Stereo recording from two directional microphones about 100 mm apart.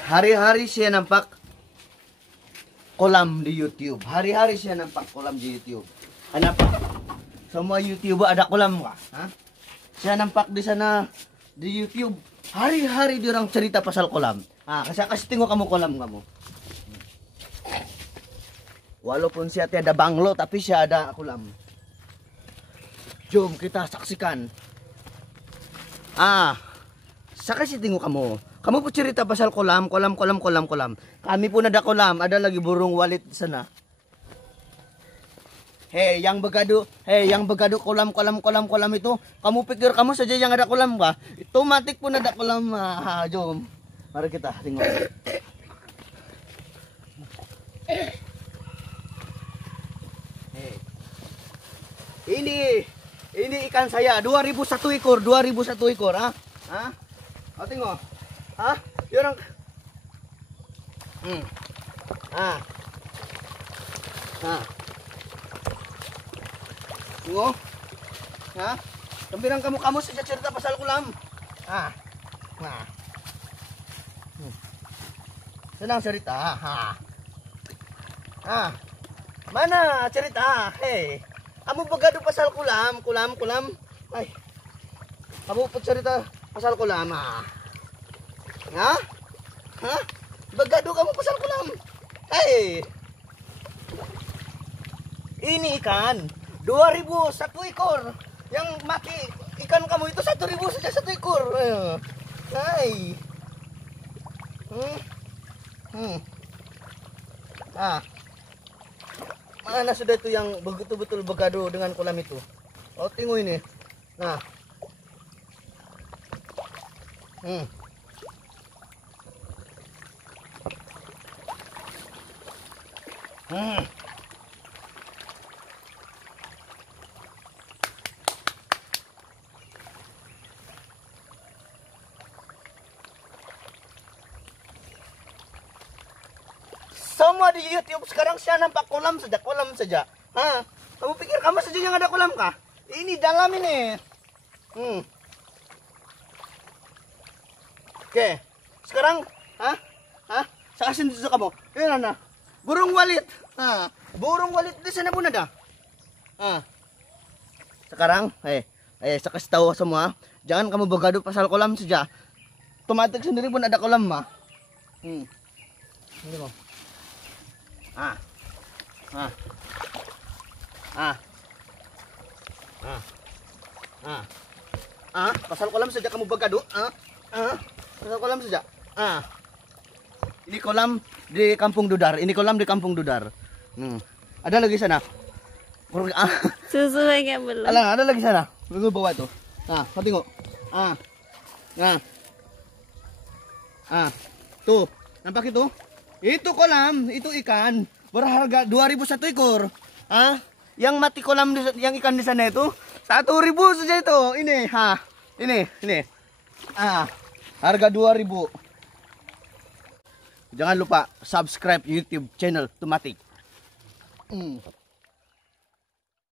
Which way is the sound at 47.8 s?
5° right (ahead or behind).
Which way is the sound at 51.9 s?
15° right (ahead or behind).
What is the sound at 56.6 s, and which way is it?
Speech, 5° right (ahead or behind).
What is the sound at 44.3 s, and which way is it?
Speech, 20° right (ahead or behind).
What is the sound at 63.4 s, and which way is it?
Vehicle, 5° right (ahead or behind).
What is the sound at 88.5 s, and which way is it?
Boat, 5° right (ahead or behind).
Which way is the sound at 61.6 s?
5° left (ahead or behind).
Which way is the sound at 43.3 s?
5° right (ahead or behind).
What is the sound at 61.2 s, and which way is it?
Speech, 10° right (ahead or behind).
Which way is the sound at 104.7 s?
15° right (ahead or behind).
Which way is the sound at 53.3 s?
15° right (ahead or behind).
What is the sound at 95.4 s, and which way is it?
Speech, 20° right (ahead or behind).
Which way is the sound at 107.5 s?
15° right (ahead or behind).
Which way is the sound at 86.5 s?
Centre (ahead or behind).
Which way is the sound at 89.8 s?
10° right (ahead or behind).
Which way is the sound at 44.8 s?
30° right (ahead or behind).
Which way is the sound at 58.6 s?
25° right (ahead or behind).